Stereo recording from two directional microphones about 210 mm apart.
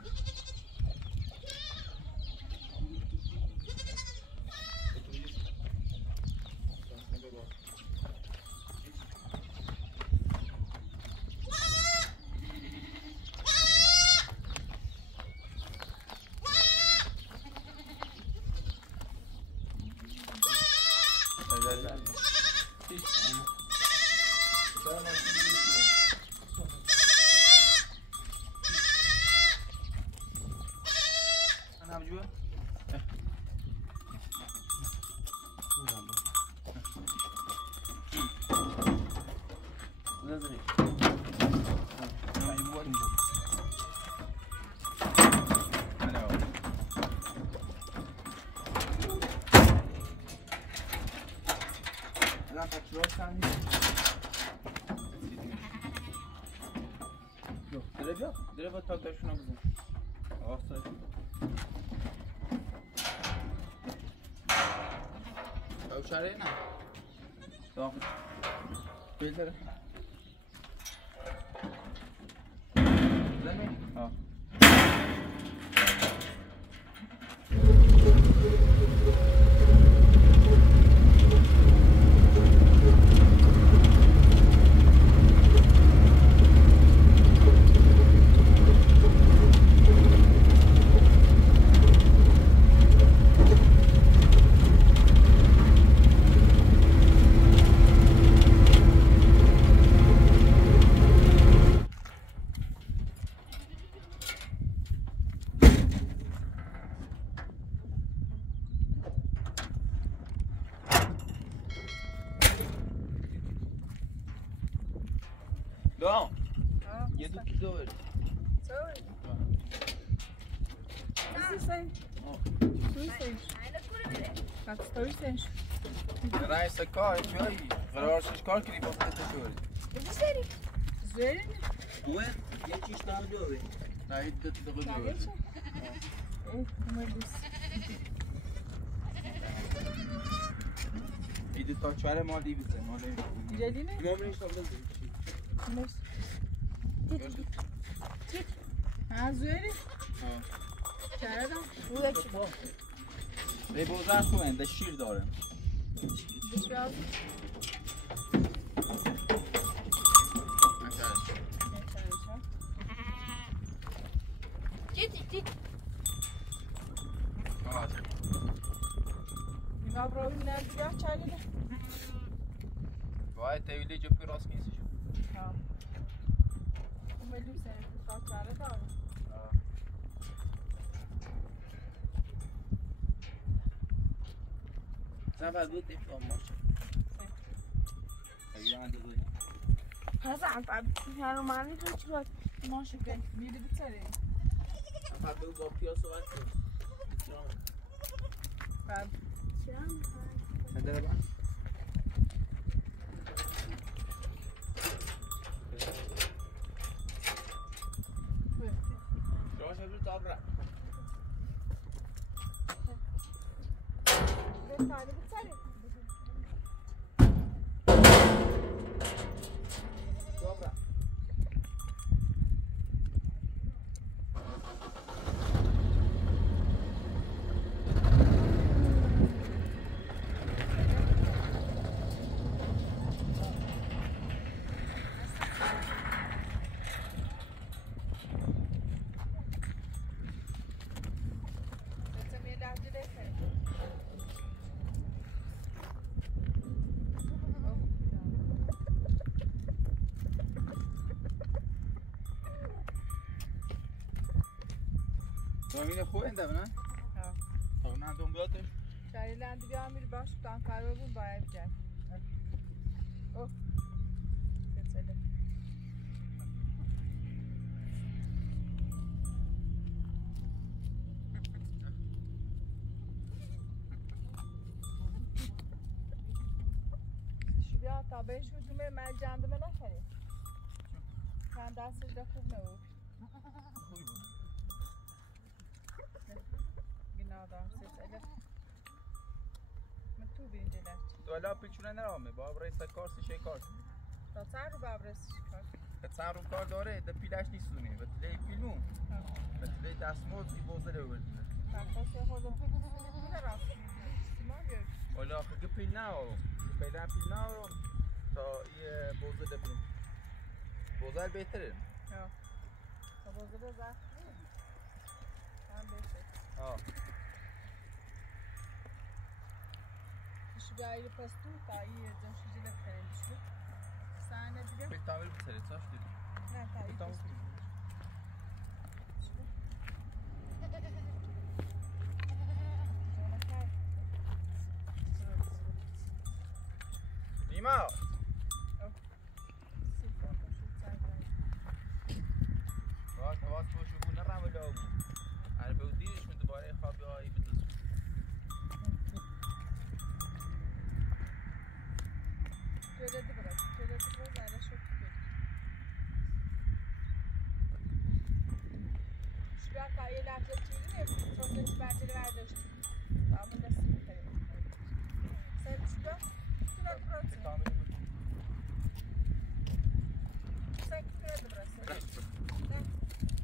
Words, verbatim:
Drewa? Drewa to też na górze. O, coś. To już arena. To. Peter. Lepiej? O. Down. Oh, you have to do it. Sorry. What's this say? Oh. Wat is het? De reis de kar, ik wil je. Waarom is kar krijg op de toer? Wat is het? Zin? Doe het. Je hebt je staan door. Nee, dit de goed doen. Oh, maar dus. Ik doe toch twee maal die bezien, maar nee. Jij die niet? Nee, niet op de toer. Mas... Dit. Dit. Ah, zoeire? Ah. Cara da. Hoe heet je dat? Nee, we gaan gewoon, dat is hier daar. Dit wel. Dit, dit. Ah, dit. Je gaat proberen naar de dag, Charlie. Vai, te jullie je piros niet. Ja. Come lui se ne può fare da? Ah. Stava tutti in forma. Hasan, piano mani tu cuma masih kan, miri besar ni. Apa tu bopio soal tu? Cium. Apa? Cium. Ada apa? Jauh sebelum top rak. Besar besar. زمین خوب اندام نه؟ ها. خب نه دنبالش. شاید لندی بیام میری باش تان کارو بون باید کرد. اوه. کسله. شبیه تا بهش کدومه من جندمه نکنی. چند دستش ده خوب نبود. Adam ses ele. من تو بینجلر. دولا پیچونه نرامه. با برای کار سه کار. تا چند رو بابرس کار. تا چند رو کار داره. د پیلش نیستونه. و تلی فیلمو. و تلی دستمزد بی بوزله ورده. تا خودم پیل راست. ولی آخه پیل نه و پیل پیل نه و تا یه بوزله بریم. بوزل بهتره. ها. تا بوزله بزن. هم بهتره. ها. Gayrı pastu ta iyi canşıcılar kardeşi. Sahne biliyor. Bir tavır bir seri saç dedi. Ne tavır? Bir tavır. Nima. Bak bak bu şu bu ne ramle oldu. Araba udiş mi دوباره خوابی هایی بدوز. Söyledi bırak, söyledi bırak, ayrı çok kötü. Şuraya kayı lafla çevirin, sonra sipercili verdi işte. Tamam, da sıkıntı. Sen şuraya, şuraya bıraksın. Tamam, sen şuraya da bıraksın. Ne?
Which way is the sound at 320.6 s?
25° right (ahead or behind).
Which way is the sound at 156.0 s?
35° left (ahead or behind).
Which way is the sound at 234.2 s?
45° right (ahead or behind).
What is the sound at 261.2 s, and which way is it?
Speech, 10° right (ahead or behind).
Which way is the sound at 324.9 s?
35° right (ahead or behind).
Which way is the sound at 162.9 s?
10° right (ahead or behind).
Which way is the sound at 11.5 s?
25° left (ahead or behind).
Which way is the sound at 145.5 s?
20° left (ahead or behind).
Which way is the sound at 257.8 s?
35° left (ahead or behind).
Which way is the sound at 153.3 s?
35° left (ahead or behind).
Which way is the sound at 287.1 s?
10° right (ahead or behind).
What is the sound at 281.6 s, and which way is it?
A woman's voice, 10° right (ahead or behind).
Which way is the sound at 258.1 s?
30° left (ahead or behind).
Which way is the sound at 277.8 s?
10° right (ahead or behind).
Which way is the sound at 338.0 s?
20° right (ahead or behind).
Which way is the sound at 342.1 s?
40° right (ahead or behind).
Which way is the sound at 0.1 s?
40° right (ahead or behind).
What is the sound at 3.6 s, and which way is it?
Goat, 40° right (ahead or behind).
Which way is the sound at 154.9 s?
30° left (ahead or behind).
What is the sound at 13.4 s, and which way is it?
Goat, 20° left (ahead or behind).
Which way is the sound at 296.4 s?
10° left (ahead or behind).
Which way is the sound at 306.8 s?
10° left (ahead or behind).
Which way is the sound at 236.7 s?
35° right (ahead or behind).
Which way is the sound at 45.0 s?
10° left (ahead or behind).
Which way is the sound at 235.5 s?
55° right (ahead or behind).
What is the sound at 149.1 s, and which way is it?
Speech, 50° left (ahead or behind).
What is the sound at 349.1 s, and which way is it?
Livestock, 10° right (ahead or behind).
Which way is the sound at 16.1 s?
10° left (ahead or behind).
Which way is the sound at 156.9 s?
35° left (ahead or behind).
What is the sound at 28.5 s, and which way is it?
Goat, 35° left (ahead or behind).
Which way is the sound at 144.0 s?
60° left (ahead or behind).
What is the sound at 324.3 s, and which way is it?
Speech, 50° right (ahead or behind).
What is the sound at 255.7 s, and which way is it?
Speech, 50° left (ahead or behind).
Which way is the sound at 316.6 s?
5° left (ahead or behind).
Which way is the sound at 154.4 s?
20° left (ahead or behind).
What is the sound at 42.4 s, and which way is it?
Livestock, 10° right (ahead or behind).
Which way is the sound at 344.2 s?
5° left (ahead or behind).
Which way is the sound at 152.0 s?
15° left (ahead or behind).